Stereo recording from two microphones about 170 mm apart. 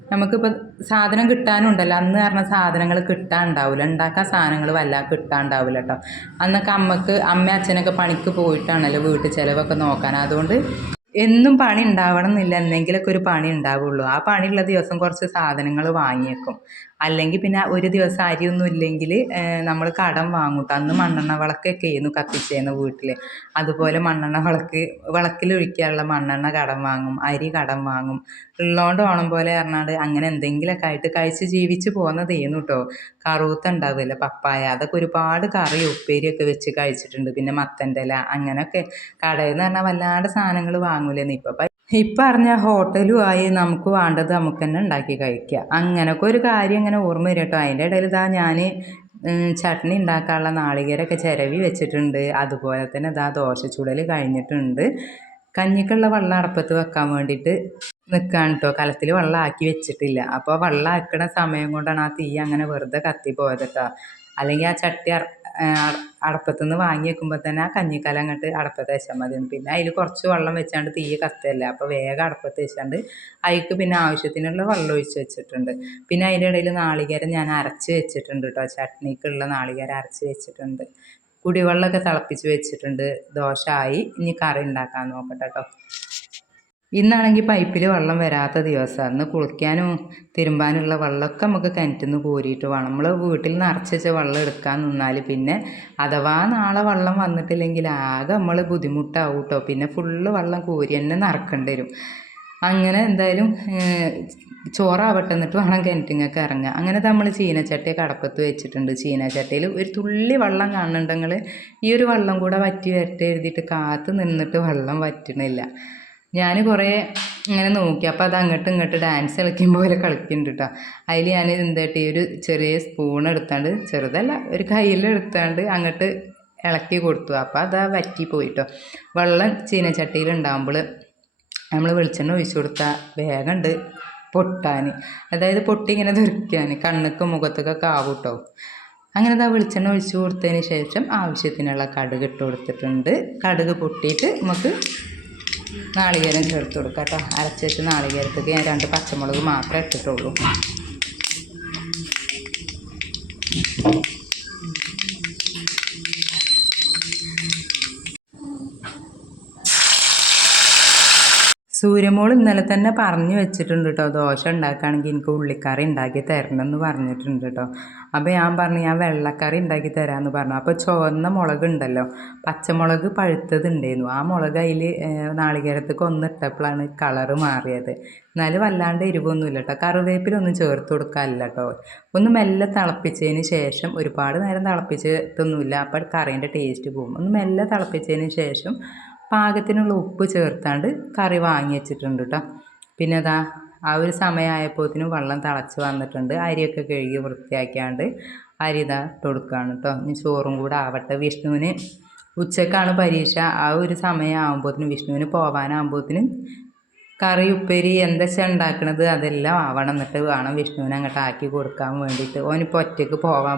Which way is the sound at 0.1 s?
20° right (ahead or behind).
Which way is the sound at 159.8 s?
10° right (ahead or behind).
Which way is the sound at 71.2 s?
15° right (ahead or behind).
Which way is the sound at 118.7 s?
15° right (ahead or behind).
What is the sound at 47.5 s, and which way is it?
Speech, 15° right (ahead or behind).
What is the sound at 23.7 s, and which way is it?
Speech, 15° right (ahead or behind).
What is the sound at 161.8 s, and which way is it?
Speech, 15° right (ahead or behind).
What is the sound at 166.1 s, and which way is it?
A woman's voice, 15° right (ahead or behind).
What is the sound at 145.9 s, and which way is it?
Speech, 25° right (ahead or behind).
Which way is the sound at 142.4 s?
25° right (ahead or behind).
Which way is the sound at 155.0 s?
5° left (ahead or behind).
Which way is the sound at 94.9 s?
20° right (ahead or behind).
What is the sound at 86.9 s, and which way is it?
Speech, 20° right (ahead or behind).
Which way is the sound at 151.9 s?
10° left (ahead or behind).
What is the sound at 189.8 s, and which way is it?
Speech, 15° right (ahead or behind).